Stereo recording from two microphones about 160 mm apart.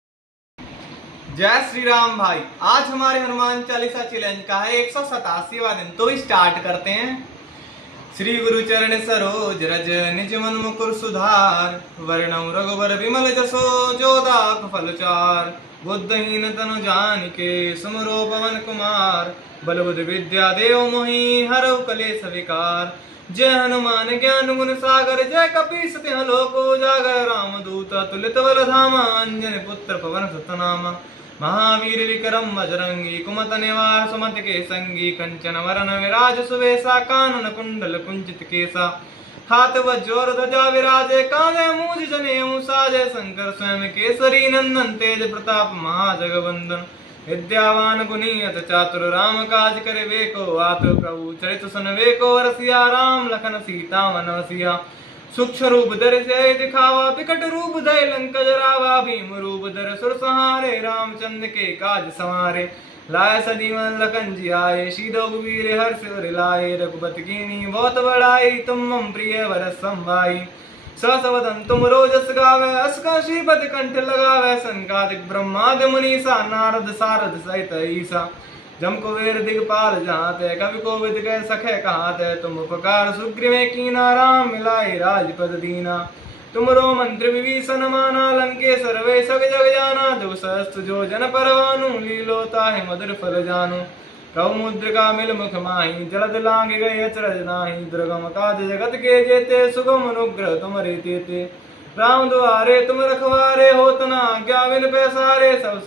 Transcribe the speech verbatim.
जय श्री राम भाई। आज हमारे हनुमान चालीसा चैलेंज का है एक सौ सतासीवां दिन, तो स्टार्ट करते हैं। श्री गुरु चरण सरोज रज निज मन मुकुर सुधार, वर्णम रघुबर विमल जसो जो दाख फलचार। बुद्धहीन तनु जानिके सुमरो पवन कुमार, बल बुद्धि विद्या देव मोहि हरौ कलेश विकार। जय हनुमान ज्ञान गुण सागर, जय कपीस तिहुँ लोक उजागर। रामदूत अतुलित बल धामा, अंजनी पुत्र पवन सुत नामा। महावीर विक्रम बजरंगी, कुमत निवार सुमति के संगी। कंचन वरन विराज सुवेशा, कानन कुंडल कुंचित केसा। हाथ वज्र ध्वजा विराजे, कांधे मूंज जनेऊ साजे। शंकर स्वयं केसरी नंदन, तेज प्रताप महाजगवंदन। विद्यावान गुणी अति चातुर, राम काज करे को आतुर। प्रभु चरित सुनवे को रसिया, राम लखन सीता मन बसिया। सूक्ष्म रूप धर से दिखावा, विकट रूप धर लंक जरावा। भीम रूप धर सुर संहारे, रामचंद्र के काज संवारे। लाए सजीवन लखन जियाए, शीदो वीर हर्ष उर लाए। रघुपति कीनी बहुत बड़ाई, तुम मम प्रिय भरत संभाई। सवदन तुम रोजस गावे, अस काशीपति कंठ लगावे। संकादिक ब्रह्मादि मुनीसा, नारद सारद सहित ईसा। जम कुबेर दिगपाल जहाँते, कवि कोविद कह सखे कहाते। तुम उपकार सुग्रीव कीना, राम मिलाए राजपद दीना। तुमरो मंत्र विभीषण माना, लंकेश सर्वे सब जग जाना। जो सहस्त्र जो जन परवानु, लीलोता है मधुर फल जानु। प्रभु मुद्रिका मिल मुख माही, जलद लांग गए अचरज नाही। दुर्गम काज जगत के जेते, सुगम अनुग्रह तुमरे तेते। राम दुआरे तुम रखवारे, होत न आज्ञा बिन पैसारे। सब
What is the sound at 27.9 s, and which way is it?
Mantra, 20° left (ahead or behind).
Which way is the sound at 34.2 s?
30° left (ahead or behind).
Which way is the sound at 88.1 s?
15° left (ahead or behind).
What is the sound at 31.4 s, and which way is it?
A man's voice, 20° left (ahead or behind).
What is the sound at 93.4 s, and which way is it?
A man's voice, 15° left (ahead or behind).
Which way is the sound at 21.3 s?
15° left (ahead or behind).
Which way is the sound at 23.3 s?
20° left (ahead or behind).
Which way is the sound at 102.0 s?
20° left (ahead or behind).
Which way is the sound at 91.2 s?
20° left (ahead or behind).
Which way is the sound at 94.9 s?
20° left (ahead or behind).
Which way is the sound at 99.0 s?
20° left (ahead or behind).